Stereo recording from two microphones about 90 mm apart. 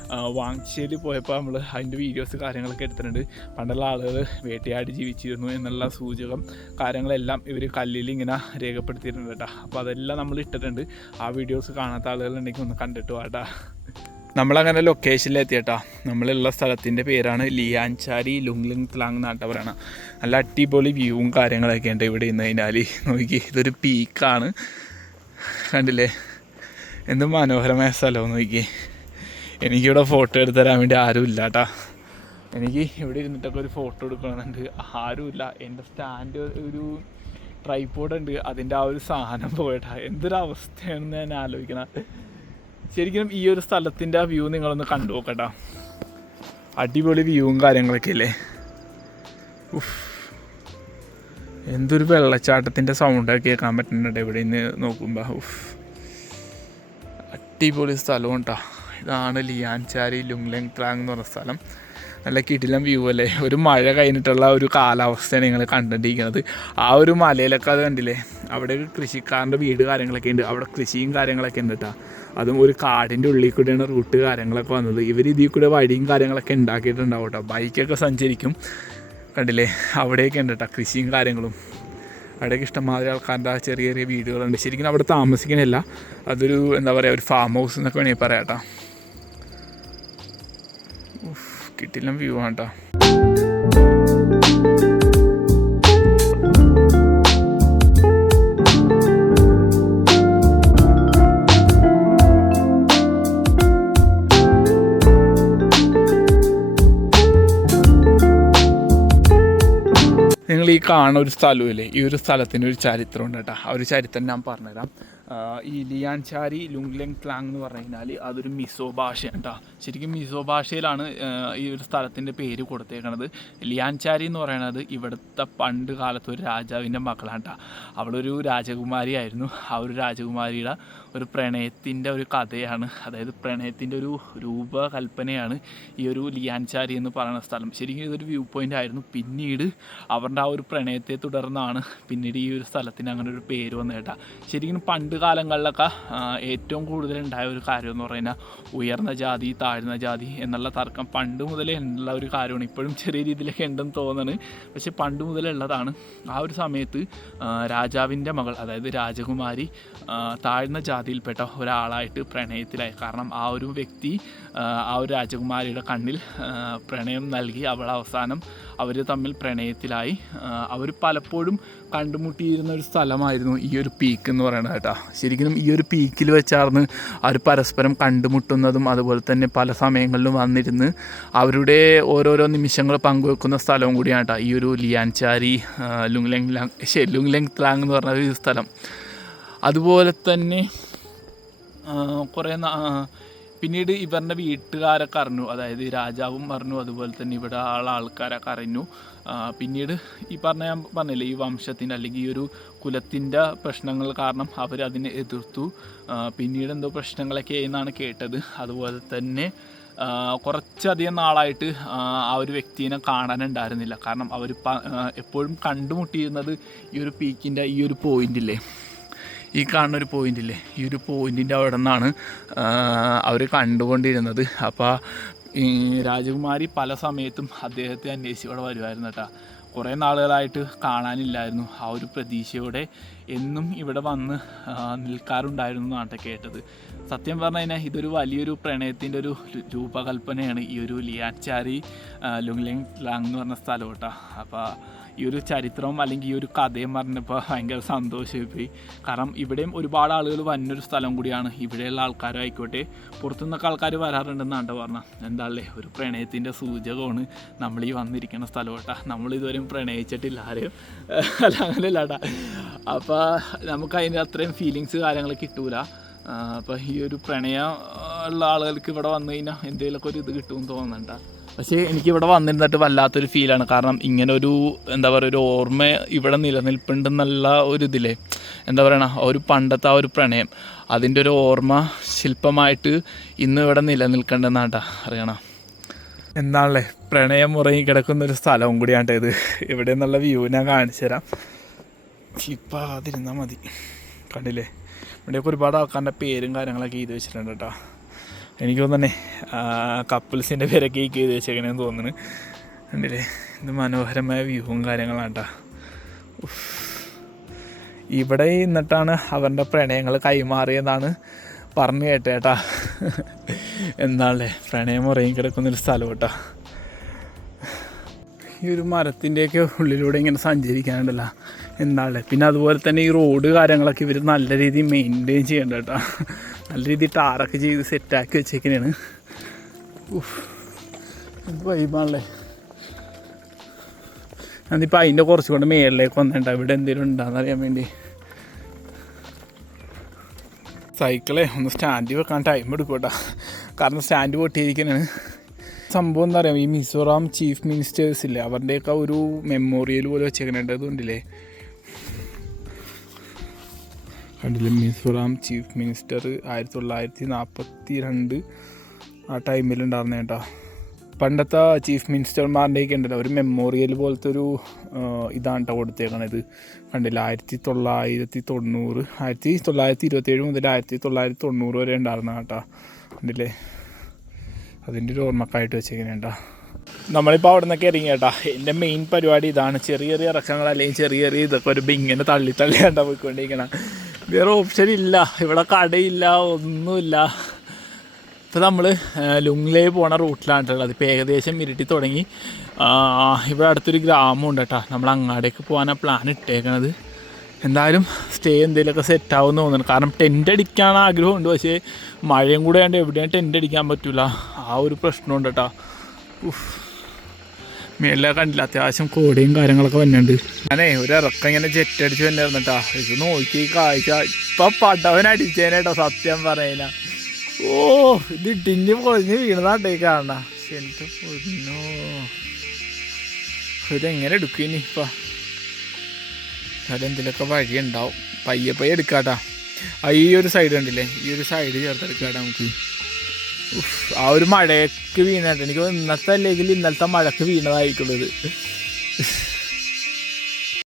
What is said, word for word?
വാങ്ങിച്ചേരി പോയപ്പോൾ നമ്മൾ അതിൻ്റെ വീഡിയോസ് കാര്യങ്ങളൊക്കെ എടുത്തിട്ടുണ്ട്. പണ്ടുള്ള ആളുകൾ വേട്ടയാടി ജീവിച്ചിരുന്നു എന്നുള്ള സൂചകം കാര്യങ്ങളെല്ലാം ഇവർ കല്ലിൽ ഇങ്ങനെ രേഖപ്പെടുത്തിയിട്ടുണ്ട് കേട്ടോ. അപ്പോൾ അതെല്ലാം നമ്മൾ ഇട്ടിട്ടുണ്ട്. ആ വീഡിയോസ് കാണാത്ത ആളുകളുണ്ടെങ്കിൽ ഒന്ന് കണ്ടിട്ട് വാട്ടാ. നമ്മളങ്ങനെ ലൊക്കേഷനിലെത്തിയേട്ടാ. നമ്മളുള്ള സ്ഥലത്തിൻ്റെ പേരാണ് ലിയാൻചാരി ലുങ്ലിങ് ത്ലാങ് എന്നാട്ട പറയണം. നല്ല അടിപൊളി വ്യൂവും കാര്യങ്ങളൊക്കെ ഉണ്ട് ഇവിടെ നിന്ന് കഴിഞ്ഞാൽ. നോക്കി, ഇതൊരു പീക്കാണ്, കണ്ടില്ലേ എന്ത് മനോഹരമായ സ്ഥലം നോക്കി. എനിക്കിവിടെ ഫോട്ടോ എടുത്ത് തരാൻ വേണ്ടി ആരും ഇല്ല കേട്ടാ. എനിക്ക് ഇവിടെ ഇരുന്നിട്ടൊക്കെ ഒരു ഫോട്ടോ എടുക്കണമെന്നുണ്ട്, ആരുമില്ല. എൻ്റെ സ്റ്റാൻഡ് ഒരു ട്രൈപോഡ് ഉണ്ട്, അതിൻ്റെ ആ ഒരു സാധനം പോയിട്ടാ. എന്തൊരവസ്ഥയാണെന്ന് ഞാൻ ആലോചിക്കണം. ശരിക്കും ഈ ഒരു സ്ഥലത്തിൻ്റെ ആ വ്യൂ നിങ്ങളൊന്ന് കണ്ടു നോക്കട്ടാ. അടിപൊളി വ്യൂവും കാര്യങ്ങളൊക്കെ അല്ലേ. ഉഫ്, എന്തൊരു വെള്ളച്ചാട്ടത്തിൻ്റെ സൗണ്ടൊക്കെ കേൾക്കാൻ പറ്റുന്നുണ്ട് ഇവിടെ നിന്ന് നോക്കുമ്പോൾ. ഉഫ്, അടിപൊളി സ്ഥലം കേട്ടോ. ഇതാണ് ലിയാൻചാരി ലുങ്ലിങ് ത്ലാങ് എന്ന് പറഞ്ഞ സ്ഥലം. നല്ല കിടിലം വ്യൂ അല്ലേ. ഒരു മഴ കഴിഞ്ഞിട്ടുള്ള ഒരു കാലാവസ്ഥയാണ് നിങ്ങൾ കണ്ടിരിക്കുന്നത്. ആ ഒരു മലയിലൊക്കെ അത് കണ്ടില്ലേ, അവിടെ കൃഷിക്കാരൻ്റെ വീട് കാര്യങ്ങളൊക്കെ ഉണ്ട്. അവിടെ കൃഷിയും കാര്യങ്ങളൊക്കെ ഉണ്ട് കേട്ടോ. അതും ഒരു കാടിൻ്റെ ഉള്ളിൽ കൂടെയാണ് റൂട്ട് കാര്യങ്ങളൊക്കെ വന്നത്. ഇവർ ഇതിൽ കൂടെ വഴിയും കാര്യങ്ങളൊക്കെ ഉണ്ടാക്കിയിട്ടുണ്ടാവും കേട്ടോ. ബൈക്കൊക്കെ സഞ്ചരിക്കും, കണ്ടില്ലേ അവിടെയൊക്കെ ഉണ്ട് കേട്ടോ കൃഷിയും കാര്യങ്ങളും. അവിടെയൊക്കെ ഇഷ്ടംമാതിരി ആൾക്കാരുടെ ചെറിയ ചെറിയ വീടുകളുണ്ട്. ശരിക്കും അവിടെ താമസിക്കണില്ല, അതൊരു എന്താ പറയുക ഒരു ഫാം ഹൗസ് എന്നൊക്കെ വേണമെങ്കിൽ പറയാം കേട്ടോ. കിട്ടില്ല വ്യൂ ആണ് കേട്ടോ. നിങ്ങൾ ഈ കാണുന്ന ഒരു സ്ഥലമില്ലേ, ഈ ഒരു സ്ഥലത്തിന് ഒരു ചരിത്രം ഉണ്ട് കേട്ടോ. ആ ഒരു ചരിത്രം ഞാൻ പറഞ്ഞുതരാം. ഈ ലിയാൻചാരി ലുങ്ലിങ് ത്ലാങ് എന്ന് പറഞ്ഞു കഴിഞ്ഞാൽ അതൊരു മിസോ ഭാഷയാണ് കേട്ടോ. ശരിക്കും മിസോ ഭാഷയിലാണ് ഈ ഒരു സ്ഥലത്തിൻ്റെ പേര് കൊടുത്തേക്കണത്. ലിയാൻചാരി എന്ന് പറയുന്നത് ഇവിടുത്തെ പണ്ട് കാലത്ത് ഒരു രാജാവിൻ്റെ മകളാണ് കേട്ടോ. അവളൊരു രാജകുമാരിയായിരുന്നു. ആ ഒരു രാജകുമാരിയുടെ ഒരു പ്രണയത്തിൻ്റെ ഒരു കഥയാണ്, അതായത് പ്രണയത്തിൻ്റെ ഒരു രൂപകൽപ്പനയാണ് ഈ ഒരു ലിയാൻചാരി എന്ന് പറയുന്ന സ്ഥലം. ശരിക്കും ഇതൊരു വ്യൂ പോയിൻ്റ് ആയിരുന്നു. പിന്നീട് അവരുടെ ആ ഒരു പ്രണയത്തെ തുടർന്നാണ് പിന്നീട് ഈ ഒരു സ്ഥലത്തിന് അങ്ങനെ ഒരു പേര് വന്നത് കേട്ടോ. ശരിക്കും പണ്ട് കാലങ്ങളിലൊക്കെ ഏറ്റവും കൂടുതൽ ഉണ്ടായ ഒരു കാര്യം എന്ന് പറഞ്ഞാൽ ഉയർന്ന ജാതി താഴ്ന്ന ജാതി എന്നുള്ള തർക്കം പണ്ട് മുതലേ ഉള്ള ഒരു കാര്യമാണ്. ഇപ്പോഴും ചെറിയ രീതിയിലൊക്കെ ഉണ്ടെന്ന് തോന്നുന്നത്, പക്ഷെ പണ്ട് മുതലേ ഉള്ളതാണ്. ആ ഒരു സമയത്ത് രാജാവിൻ്റെ മകൾ, അതായത് രാജകുമാരി താഴ്ന്ന ജാതിയിൽപ്പെട്ട ഒരാളായിട്ട് പ്രണയത്തിലായി. കാരണം ആ ഒരു വ്യക്തി ആ ഒരു രാജകുമാരിയുടെ കണ്ണിൽ പ്രണയം നൽകി. അവൾ അവസാനം അവർ തമ്മിൽ പ്രണയത്തിലായി. അവർ പലപ്പോഴും കണ്ടുമുട്ടിയിരുന്ന ഒരു സ്ഥലമായിരുന്നു ഈ ഒരു പീക്ക് എന്ന് പറയുന്നത് കേട്ടോ. ശരിക്കും ഈ ഒരു പീക്കിൽ വെച്ചാർന്ന് അവർ പരസ്പരം കണ്ടുമുട്ടുന്നതും അതുപോലെ തന്നെ പല സമയങ്ങളിലും വന്നിരുന്ന് അവരുടെ ഓരോരോ നിമിഷങ്ങൾ പങ്കുവെക്കുന്ന സ്ഥലവും കൂടിയാണ് കേട്ടോ ഈ ഒരു ലിയാൻചാരി ലുങ്ലിങ് ലാങ് ലുങ്ലിങ് ത്ലാങ് എന്ന് പറഞ്ഞ ഒരു സ്ഥലം. അതുപോലെ തന്നെ കുറേ പിന്നീട് ഇവരുടെ വീട്ടുകാരൊക്കെ അറിഞ്ഞു, അതായത് രാജാവും അറിഞ്ഞു, അതുപോലെ തന്നെ ഇവിടെ ആളെ ആൾക്കാരൊക്കെ അറിഞ്ഞു. പിന്നീട് ഈ പറഞ്ഞ ഞാൻ പറഞ്ഞില്ലേ ഈ വംശത്തിൻ്റെ അല്ലെങ്കിൽ ഈ ഒരു കുലത്തിൻ്റെ പ്രശ്നങ്ങൾ കാരണം അവരതിനെ എതിർത്തു. പിന്നീട് എന്തോ പ്രശ്നങ്ങളൊക്കെ എന്നാണ് കേട്ടത്. അതുപോലെ തന്നെ കുറച്ചധികം നാളായിട്ട് ആ ഒരു വ്യക്തിയെ കാണാനുണ്ടായിരുന്നില്ല. കാരണം അവർ എപ്പോഴും കണ്ടുമുട്ടിയിരുന്നത് ഈ ഒരു പീക്കിൻ്റെ ഈ ഒരു പോയിൻ്റില്ലേ, ഈ കാണുന്ന ഒരു പോയിൻ്റില്ലേ, ഈ ഒരു പോയിൻറ്റിൻ്റെ അവിടെ നിന്നാണ് അവർ കണ്ടുകൊണ്ടിരുന്നത്. അപ്പോൾ ഈ രാജകുമാരി പല സമയത്തും അദ്ദേഹത്തെ അന്വേഷിച്ച് ഇവിടെ വരുമായിരുന്നു കേട്ടോ. കുറേ നാളുകളായിട്ട് കാണാനില്ലായിരുന്നു. ആ ഒരു പ്രതീക്ഷയോടെ എന്നും ഇവിടെ വന്ന് നിൽക്കാറുണ്ടായിരുന്നു എന്നാണ് കേട്ടത്. സത്യം പറഞ്ഞു കഴിഞ്ഞാൽ ഇതൊരു വലിയൊരു പ്രണയത്തിൻ്റെ ഒരു രൂപകൽപ്പനയാണ് ഈ ഒരു ലിയാൻചാരി ലുങ്ലിങ് ലാങ് എന്ന് പറഞ്ഞ സ്ഥലം കേട്ടോ. അപ്പോൾ ഈ ഒരു ചരിത്രവും അല്ലെങ്കിൽ ഈ ഒരു കഥയും പറഞ്ഞപ്പോൾ ഭയങ്കര സന്തോഷമായി. കാരണം ഇവിടെയും ഒരുപാട് ആളുകൾ വന്നൊരു സ്ഥലം കൂടിയാണ്. ഇവിടെയുള്ള ആൾക്കാരായിക്കോട്ടെ പുറത്തുനിന്നൊക്കെ ആൾക്കാർ വരാറുണ്ടെന്നാണ് പറഞ്ഞത്. എന്താണല്ലേ, ഒരു പ്രണയത്തിൻ്റെ സൂചകമാണ് നമ്മൾ ഈ വന്നിരിക്കുന്ന സ്ഥലം കേട്ടോ. നമ്മളിതുവരെയും പ്രണയിച്ചിട്ടില്ല ആരെയും, അല്ല അങ്ങനെയല്ല കേട്ടോ. അപ്പോൾ നമുക്ക് അതിൻ്റെ അത്രയും ഫീലിങ്സ് കാര്യങ്ങൾ കിട്ടൂല. അപ്പോൾ ഈ ഒരു പ്രണയം ഉള്ള ആളുകൾക്ക് ഇവിടെ വന്നു കഴിഞ്ഞാൽ എന്തെങ്കിലുമൊക്കെ ഒരു ഇത് കിട്ടുമെന്ന് തോന്നുന്നുണ്ട. പക്ഷേ എനിക്കിവിടെ വന്നിരുന്നിട്ട് വല്ലാത്തൊരു ഫീലാണ്. കാരണം ഇങ്ങനെ ഒരു എന്താ പറയുക ഒരു ഓർമ്മ ഇവിടെ നിലനിൽപ്പുണ്ടെന്നുള്ള ഒരു ഇതില്ലേ, എന്താ പറയണ ഒരു പണ്ടത്തെ ആ ഒരു പ്രണയം അതിൻ്റെ ഒരു ഓർമ്മ ശില്പമായിട്ട് ഇന്നും ഇവിടെ നിലനിൽക്കേണ്ടെന്നാട്ടാ അറിയണം. എന്താണല്ലേ, പ്രണയം മുറങ്ങി കിടക്കുന്നൊരു സ്ഥലവും കൂടിയാണ്ട് ഇത്. ഇവിടെ നിന്നുള്ള വ്യൂ ഞാൻ കാണിച്ചു തരാം. ക്ലിപ്പാതിരുന്നാൽ മതി. കണ്ടില്ലേ, ഇവിടെയൊക്കെ ഒരുപാട് ആൾക്കാരുടെ പേരും കാര്യങ്ങളൊക്കെ എഴുതി വെച്ചിട്ടുണ്ട് കേട്ടോ. എനിക്ക് തോന്നുന്നേ കപ്പിൾസിൻ്റെ പേരൊക്കെ ഈ എഴുതി വെച്ചേക്കണേന്ന് തോന്നുന്നു. കണ്ടില്ലേ, ഇത് മനോഹരമായ വ്യൂവും കാര്യങ്ങളാണ് കേട്ടോ. ഇവിടെ നിന്നിട്ടാണ് അവരുടെ പ്രണയങ്ങൾ കൈമാറിയെന്നാണ് പറഞ്ഞു കേട്ടേട്ടാ. എന്താണല്ലേ, പ്രണയം ഉറങ്ങി കിടക്കുന്നൊരു സ്ഥലം കേട്ടോ. ഈ ഒരു മരത്തിൻ്റെയൊക്കെ ഉള്ളിലൂടെ ഇങ്ങനെ സഞ്ചരിക്കാനുണ്ടല്ലോ, എന്താണല്ലേ. പിന്നെ അതുപോലെ തന്നെ ഈ റോഡ് കാര്യങ്ങളൊക്കെ ഇവർ നല്ല രീതിയിൽ മെയിൻറ്റെയിൻ ചെയ്യേണ്ട കേട്ടോ. നല്ല രീതിയിൽ ടാറൊക്കെ ചെയ്ത് സെറ്റാക്കി വെച്ചേക്കണേണ്. വൈബാണല്ലേ. അതിപ്പോൾ അതിൻ്റെ കുറച്ചുകൂടെ മേളിലേക്ക് വന്നിട്ടുണ്ടോ ഇവിടെ എന്തെങ്കിലും ഉണ്ടാകുന്ന അറിയാൻ വേണ്ടി. സൈക്കിളെ ഒന്ന് സ്റ്റാൻഡ് വെക്കാൻ ടൈം എടുക്കും കേട്ടോ. കാരണം സ്റ്റാൻഡ് പൊട്ടിയിരിക്കുന്നതാണ്. സംഭവം എന്താ പറയുക, ഈ മിസോറാം ചീഫ് മിനിസ്റ്റേഴ്സ് ഇല്ലേ, അവരുടെയൊക്കെ ഒരു മെമ്മോറിയൽ പോലെ വെച്ചേക്കുന്നുണ്ട്. അതുകൊണ്ടില്ലേ, കണ്ടില്ലേ, മിസോറാം ചീഫ് മിനിസ്റ്റർ ആയിരത്തി തൊള്ളായിരത്തി നാൽപ്പത്തി രണ്ട് ആ ടൈമിലുണ്ടായിരുന്ന കേട്ടോ. പണ്ടത്തെ ചീഫ് മിനിസ്റ്റർമാരുടെയൊക്കെ ഉണ്ടല്ലോ ഒരു മെമ്മോറിയൽ പോലത്തെ ഒരു ഇതാണ് കേട്ടോ കൊടുത്തേക്കണത്. കണ്ടില്ല, ആയിരത്തി തൊള്ളായിരത്തി തൊണ്ണൂറ് ആയിരത്തി തൊള്ളായിരത്തി ഇരുപത്തേഴ് മുതൽ ആയിരത്തി തൊള്ളായിരത്തി തൊണ്ണൂറ് വരെ ഉണ്ടായിരുന്ന കേട്ടോ. കണ്ടില്ലേ, അതിൻ്റെ ഒരു ഓർമ്മക്കായിട്ട് വെച്ചേക്കണേട്ടാ. നമ്മളിപ്പോൾ അവിടെ നിന്നൊക്കെ ഇറങ്ങി കേട്ടാ. എൻ്റെ മെയിൻ പരിപാടി ഇതാണ്, ചെറിയ ചെറിയ ഇറക്കങ്ങൾ അല്ലെങ്കിൽ ചെറിയ ചെറിയ ഇതൊക്കെ ഒരു ഇങ്ങനെ തള്ളി തള്ളി കണ്ടാൽ പോയിക്കൊണ്ടിരിക്കണം. വേറെ ഓപ്ഷൻ ഇല്ല, ഇവിടെ കടയില്ല, ഒന്നുമില്ല. ഇപ്പോൾ നമ്മൾ ലുങ്ലേ പോണ റൂട്ടിലാണുള്ളത്. ഇപ്പോൾ ഏകദേശം ഇരുട്ടി തുടങ്ങി. ഇവിടെ അടുത്തൊരു ഗ്രാമമുണ്ട് കേട്ടോ. നമ്മൾ അങ്ങാടേക്ക് പോകാനാണ് പ്ലാൻ ഇട്ടേക്കണത്. എന്തായാലും സ്റ്റേ എന്തെങ്കിലുമൊക്കെ സെറ്റാവുമെന്ന് തോന്നുന്നു. കാരണം ടെൻ്റ് അടിക്കാൻ ആഗ്രഹമുണ്ട്, പക്ഷേ മഴയും കൂടെ ആണ്ട് എവിടെയും ടെൻ്റ് അടിക്കാൻ പറ്റില്ല. ആ ഒരു പ്രശ്നമുണ്ട് കേട്ടോ. മേളിലൊക്കെ കണ്ടില്ല, അത്യാവശ്യം കോടയും കാര്യങ്ങളൊക്കെ വന്നിട്ടുണ്ട്. ഞാനേ ഒരു ഇറക്കം ഇങ്ങനെ ജെറ്റ് അടിച്ച് വന്നിരുന്നു കേട്ടോ. ഇത് നോക്കി കാഴ്ച ഇപ്പം പടവനടിച്ചേനേട്ടോ സത്യം പറഞ്ഞ. ഓ, ഇത് ഇടിഞ്ഞ് പൊളിഞ്ഞ് വീണതാട്ടേ കാണണ്ട. എൻ്റെ പൊന്നോ, ഇതെങ്ങനെ എടുക്കും ഇനി ഇപ്പം? അതെന്തെങ്കിലുമൊക്കെ വഴി ഉണ്ടാവും. പയ്യെ പയ്യെ എടുക്കാട്ടാ. ഈ ഒരു സൈഡ് കണ്ടില്ലേ, ഈ ഒരു സൈഡ് ചേർത്തെടുക്കാട്ടാ നമുക്ക്. ആ ഒരു മഴയ്ക്ക് വീണിട്ട് എനിക്ക് ഇന്നത്തെ അല്ലെങ്കിൽ ഇന്നലത്തെ മഴക്ക് വീണതായിരിക്കുള്ളത്.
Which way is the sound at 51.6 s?
50° left (ahead or behind).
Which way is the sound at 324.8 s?
20° left (ahead or behind).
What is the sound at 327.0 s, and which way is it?
Speech, 30° left (ahead or behind).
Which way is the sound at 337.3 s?
15° right (ahead or behind).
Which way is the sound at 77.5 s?
35° left (ahead or behind).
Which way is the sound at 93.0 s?
Centre (ahead or behind).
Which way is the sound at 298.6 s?
60° left (ahead or behind).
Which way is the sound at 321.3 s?
45° left (ahead or behind).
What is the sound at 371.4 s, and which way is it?
Speech, 25° left (ahead or behind).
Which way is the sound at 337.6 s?
40° right (ahead or behind).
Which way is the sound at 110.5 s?
45° left (ahead or behind).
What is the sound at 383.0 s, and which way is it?
Speech, centre (ahead or behind).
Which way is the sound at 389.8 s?
55° left (ahead or behind).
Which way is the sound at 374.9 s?
15° left (ahead or behind).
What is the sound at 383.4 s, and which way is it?
Speech, 25° left (ahead or behind).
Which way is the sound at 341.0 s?
5° left (ahead or behind).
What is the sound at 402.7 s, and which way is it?
A man's voice, 85° left.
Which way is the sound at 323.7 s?
30° left (ahead or behind).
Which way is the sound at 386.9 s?
85° left.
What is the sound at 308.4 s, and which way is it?
A man's voice, 25° left (ahead or behind).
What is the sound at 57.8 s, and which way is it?
Speech, 25° left (ahead or behind).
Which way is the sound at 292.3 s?
10° left (ahead or behind).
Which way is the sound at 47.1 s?
35° left (ahead or behind).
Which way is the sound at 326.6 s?
10° left (ahead or behind).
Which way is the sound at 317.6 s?
40° left (ahead or behind).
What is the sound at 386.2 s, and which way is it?
Speech, 55° left (ahead or behind).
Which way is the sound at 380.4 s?
35° left (ahead or behind).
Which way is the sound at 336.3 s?
5° left (ahead or behind).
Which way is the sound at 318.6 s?
25° left (ahead or behind).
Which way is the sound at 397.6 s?
45° left (ahead or behind).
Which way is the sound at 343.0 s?
45° left (ahead or behind).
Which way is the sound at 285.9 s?
40° left (ahead or behind).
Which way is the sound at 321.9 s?
25° left (ahead or behind).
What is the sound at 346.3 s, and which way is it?
Speech, 55° left (ahead or behind).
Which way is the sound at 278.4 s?
90° left.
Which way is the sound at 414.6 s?
15° left (ahead or behind).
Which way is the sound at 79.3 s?
25° left (ahead or behind).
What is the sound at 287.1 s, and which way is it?
A man's voice, 55° left (ahead or behind).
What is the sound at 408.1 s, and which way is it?
Speech, 15° left (ahead or behind).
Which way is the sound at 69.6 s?
25° left (ahead or behind).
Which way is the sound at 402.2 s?
55° left (ahead or behind).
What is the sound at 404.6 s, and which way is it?
Speech, 40° left (ahead or behind).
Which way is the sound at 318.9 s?
45° left (ahead or behind).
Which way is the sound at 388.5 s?
45° left (ahead or behind).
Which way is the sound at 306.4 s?
5° left (ahead or behind).